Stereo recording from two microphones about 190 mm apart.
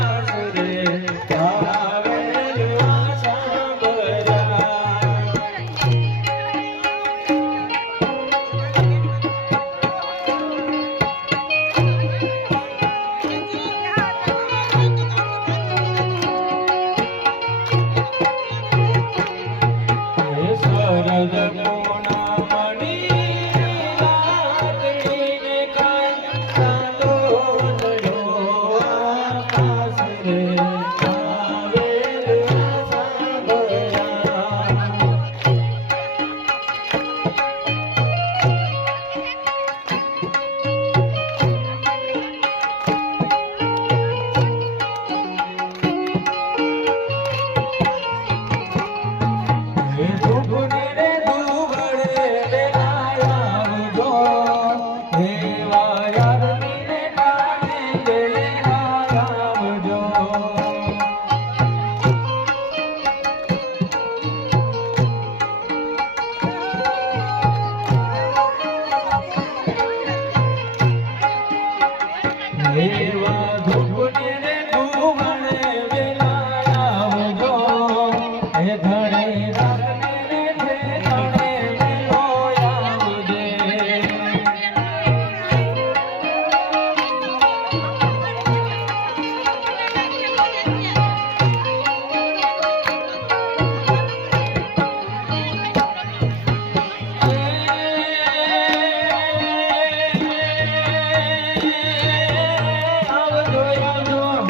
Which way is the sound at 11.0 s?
45° right (ahead or behind).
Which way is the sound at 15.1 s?
45° right (ahead or behind).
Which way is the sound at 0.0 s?
55° right (ahead or behind).